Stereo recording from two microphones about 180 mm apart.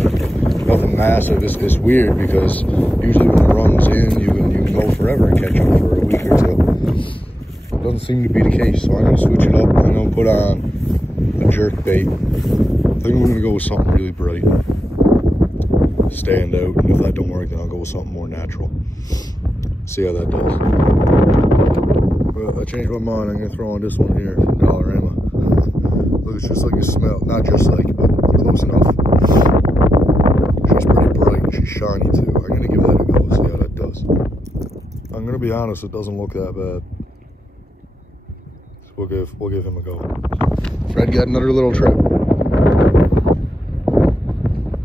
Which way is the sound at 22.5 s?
10° left (ahead or behind).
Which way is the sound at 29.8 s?
25° right (ahead or behind).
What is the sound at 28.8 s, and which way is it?
Wind noise, 25° right (ahead or behind).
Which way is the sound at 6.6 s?
Centre (ahead or behind).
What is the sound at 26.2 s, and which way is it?
Speech, 15° left (ahead or behind).